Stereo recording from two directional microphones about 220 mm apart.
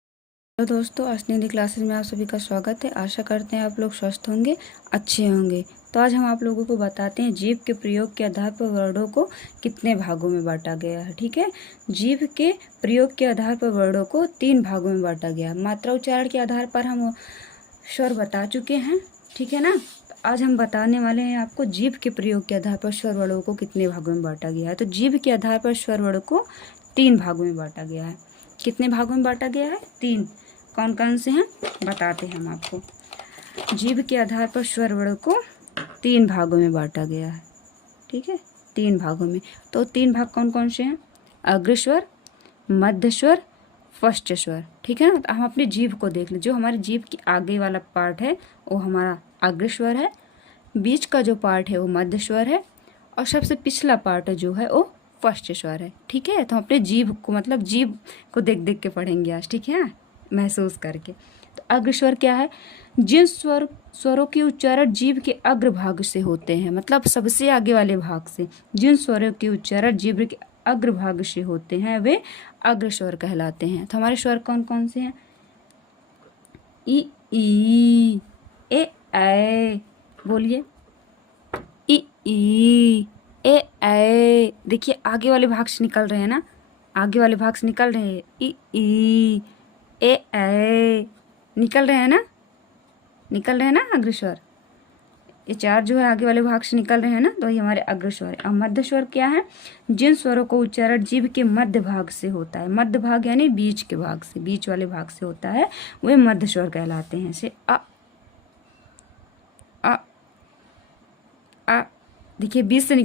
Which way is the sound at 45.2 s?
50° left (ahead or behind).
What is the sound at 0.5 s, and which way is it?
Speech, 45° left (ahead or behind).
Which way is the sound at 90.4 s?
55° left (ahead or behind).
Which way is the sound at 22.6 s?
50° left (ahead or behind).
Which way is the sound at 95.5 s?
50° left (ahead or behind).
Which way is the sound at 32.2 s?
30° left (ahead or behind).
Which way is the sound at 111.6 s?
55° left (ahead or behind).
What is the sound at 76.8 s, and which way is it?
Speech, 50° left (ahead or behind).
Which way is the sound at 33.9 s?
55° left (ahead or behind).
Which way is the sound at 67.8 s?
55° left (ahead or behind).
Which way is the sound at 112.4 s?
55° left (ahead or behind).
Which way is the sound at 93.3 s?
55° left (ahead or behind).